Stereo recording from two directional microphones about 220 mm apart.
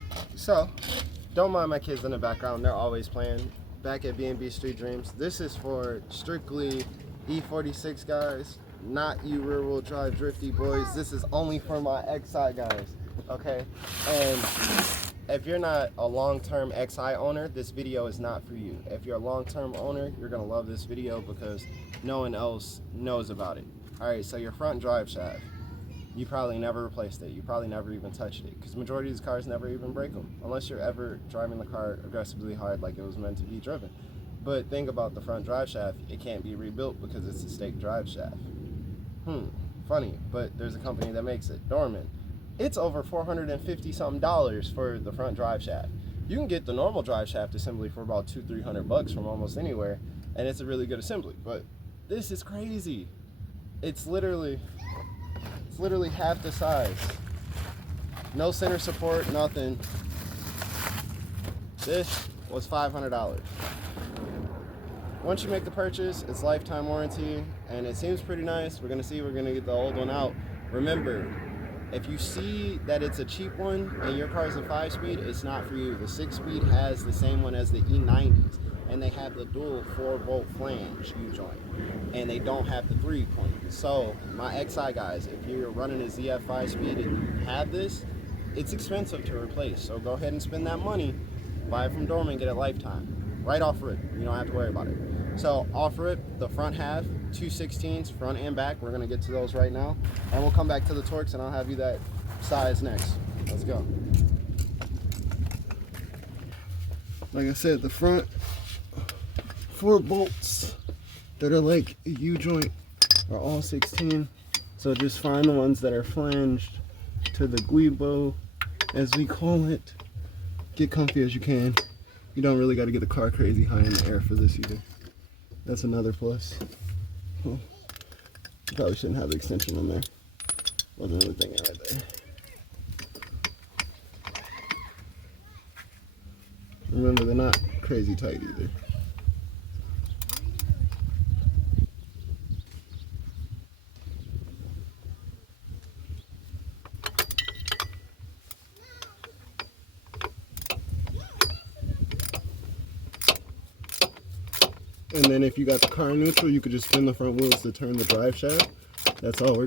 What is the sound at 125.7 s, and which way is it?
Speech, 35° left (ahead or behind).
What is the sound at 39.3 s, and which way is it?
Speech, centre (ahead or behind).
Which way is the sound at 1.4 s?
5° right (ahead or behind).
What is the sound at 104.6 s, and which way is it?
Vehicle, 15° right (ahead or behind).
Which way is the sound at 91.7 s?
Centre (ahead or behind).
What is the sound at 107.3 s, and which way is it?
Speech, 40° left (ahead or behind).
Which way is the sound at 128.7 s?
30° left (ahead or behind).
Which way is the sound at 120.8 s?
30° left (ahead or behind).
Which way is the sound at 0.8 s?
20° right (ahead or behind).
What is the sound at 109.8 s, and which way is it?
Cutlery, 30° left (ahead or behind).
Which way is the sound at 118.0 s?
20° left (ahead or behind).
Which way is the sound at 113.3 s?
30° left (ahead or behind).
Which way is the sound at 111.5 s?
40° left (ahead or behind).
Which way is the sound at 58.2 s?
5° right (ahead or behind).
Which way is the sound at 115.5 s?
20° left (ahead or behind).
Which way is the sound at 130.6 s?
30° left (ahead or behind).